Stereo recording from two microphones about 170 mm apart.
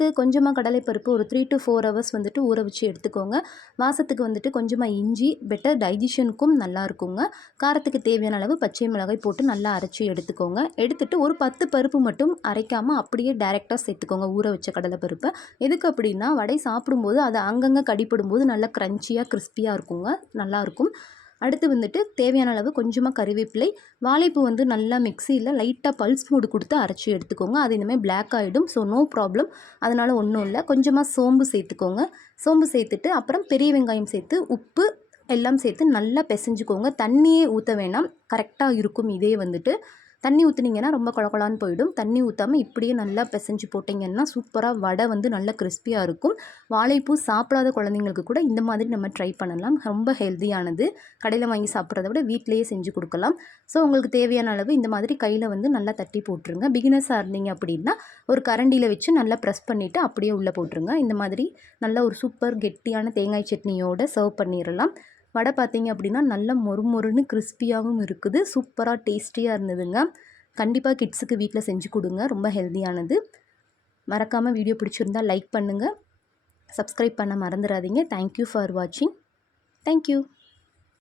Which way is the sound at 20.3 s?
30° left (ahead or behind).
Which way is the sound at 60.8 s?
15° left (ahead or behind).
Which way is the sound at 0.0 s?
25° left (ahead or behind).